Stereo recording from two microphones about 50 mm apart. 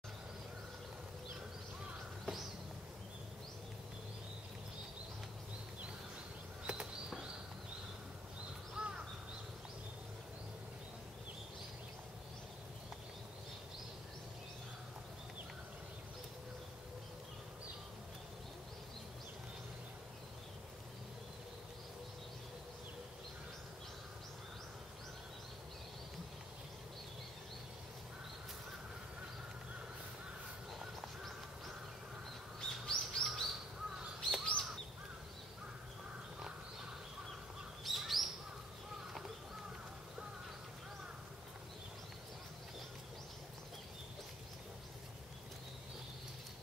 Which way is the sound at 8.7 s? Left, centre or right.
Centre.